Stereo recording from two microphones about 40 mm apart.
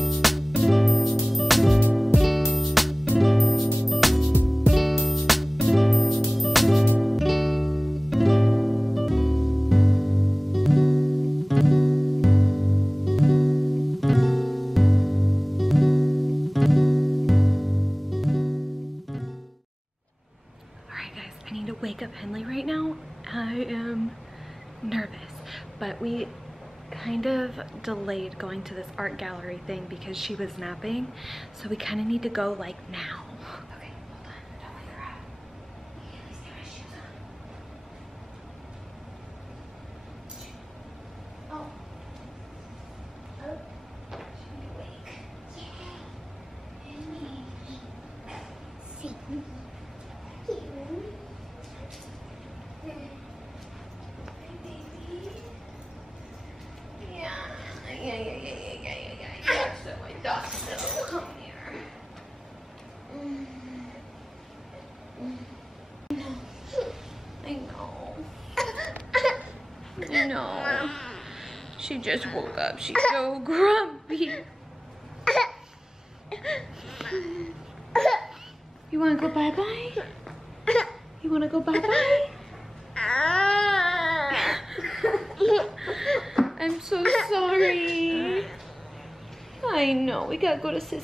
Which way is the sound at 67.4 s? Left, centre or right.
Centre.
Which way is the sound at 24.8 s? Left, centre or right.
Centre.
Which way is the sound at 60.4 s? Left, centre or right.
Centre.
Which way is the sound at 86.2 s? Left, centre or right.
Centre.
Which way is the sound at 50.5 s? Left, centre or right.
Centre.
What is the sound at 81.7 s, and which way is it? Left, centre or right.
Speech, centre.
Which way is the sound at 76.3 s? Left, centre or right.
Centre.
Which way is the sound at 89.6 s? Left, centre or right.
Centre.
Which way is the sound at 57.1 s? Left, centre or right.
Centre.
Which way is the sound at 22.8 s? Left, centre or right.
Centre.